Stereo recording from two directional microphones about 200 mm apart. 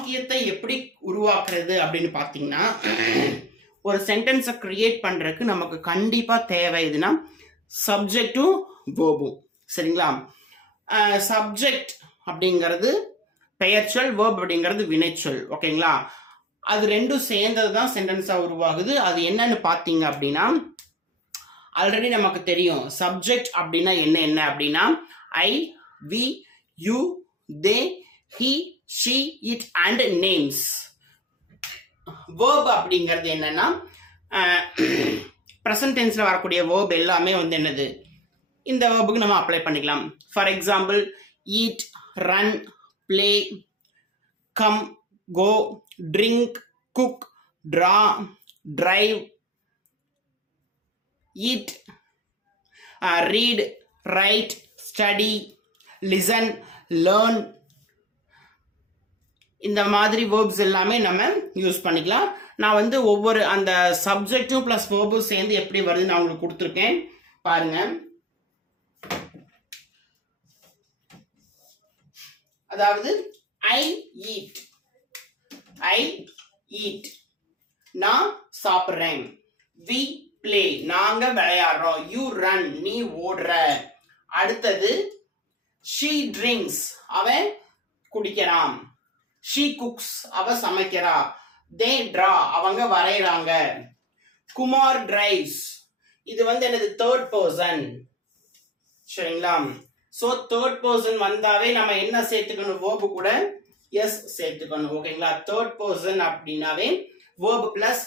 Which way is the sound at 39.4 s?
15° right (ahead or behind).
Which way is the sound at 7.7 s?
10° left (ahead or behind).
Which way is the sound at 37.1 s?
30° right (ahead or behind).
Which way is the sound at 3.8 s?
10° right (ahead or behind).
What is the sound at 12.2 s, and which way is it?
Speech, 25° right (ahead or behind).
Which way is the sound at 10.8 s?
45° right (ahead or behind).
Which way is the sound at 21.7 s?
35° right (ahead or behind).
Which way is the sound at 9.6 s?
10° right (ahead or behind).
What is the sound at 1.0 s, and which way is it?
Speech, 45° right (ahead or behind).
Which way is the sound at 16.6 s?
30° right (ahead or behind).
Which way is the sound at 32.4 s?
25° right (ahead or behind).